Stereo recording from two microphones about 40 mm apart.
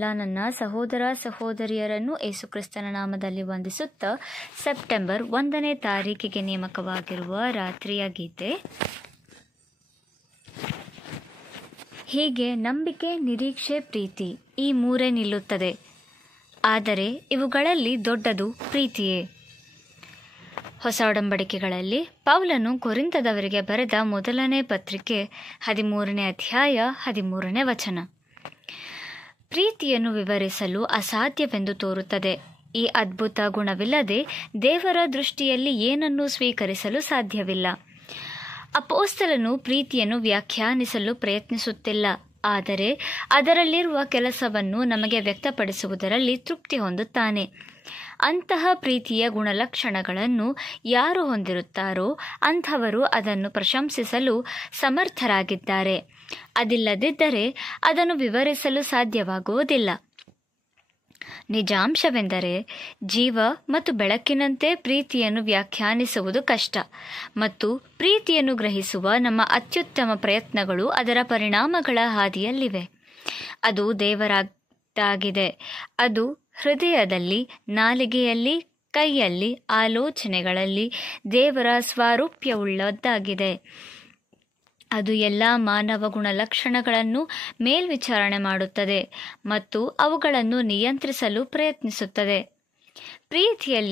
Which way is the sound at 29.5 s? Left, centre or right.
Right.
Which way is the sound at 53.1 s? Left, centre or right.
Right.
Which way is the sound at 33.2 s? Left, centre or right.
Right.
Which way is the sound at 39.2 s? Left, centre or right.
Centre.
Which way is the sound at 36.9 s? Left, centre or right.
Right.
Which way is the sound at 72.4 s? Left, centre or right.
Left.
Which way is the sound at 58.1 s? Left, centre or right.
Right.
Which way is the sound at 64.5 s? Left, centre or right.
Centre.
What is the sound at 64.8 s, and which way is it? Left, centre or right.
A woman's voice, right.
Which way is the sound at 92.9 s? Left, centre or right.
Left.